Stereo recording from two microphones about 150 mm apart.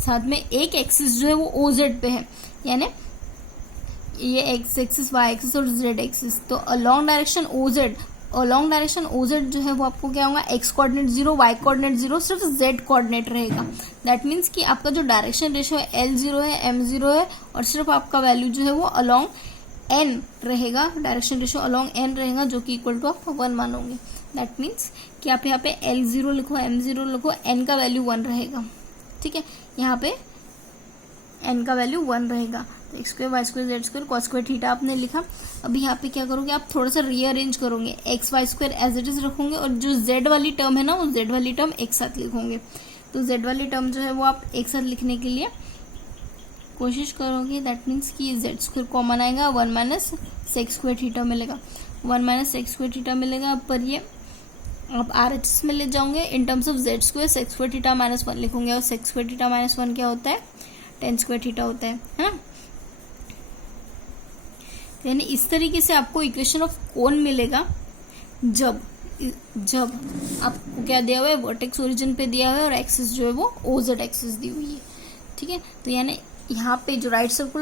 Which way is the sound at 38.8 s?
30° left (ahead or behind).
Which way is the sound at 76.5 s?
20° left (ahead or behind).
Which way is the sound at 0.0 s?
40° left (ahead or behind).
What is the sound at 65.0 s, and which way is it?
A woman's voice, 45° left (ahead or behind).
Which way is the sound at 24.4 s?
40° left (ahead or behind).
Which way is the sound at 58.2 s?
40° left (ahead or behind).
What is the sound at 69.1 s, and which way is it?
A woman's voice, 45° left (ahead or behind).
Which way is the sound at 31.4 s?
15° left (ahead or behind).